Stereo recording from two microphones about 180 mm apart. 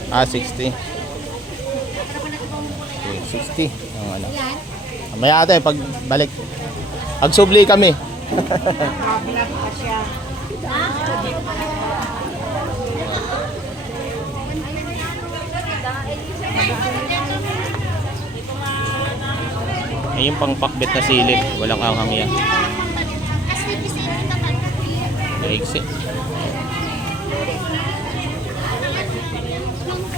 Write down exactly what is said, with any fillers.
Ah, sixty. Okay, sixty. Ang ano. Mamaya ate, pag balik. Pag subli kami. Ay, yung pang pakbet na silid. Walang anghang yan. Leiksi.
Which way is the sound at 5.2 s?
20° left (ahead or behind).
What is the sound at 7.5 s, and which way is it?
Speech, 25° left (ahead or behind).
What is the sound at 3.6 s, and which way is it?
Speech, 15° left (ahead or behind).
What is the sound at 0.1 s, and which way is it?
Speech, 10° left (ahead or behind).